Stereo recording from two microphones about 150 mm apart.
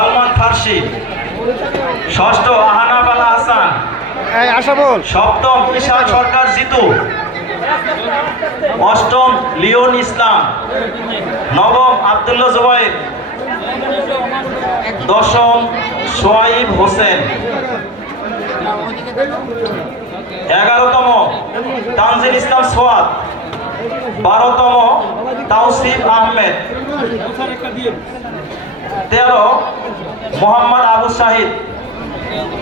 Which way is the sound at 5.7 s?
55° left (ahead or behind).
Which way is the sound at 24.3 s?
45° left (ahead or behind).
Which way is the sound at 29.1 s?
45° left (ahead or behind).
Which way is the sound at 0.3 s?
60° left (ahead or behind).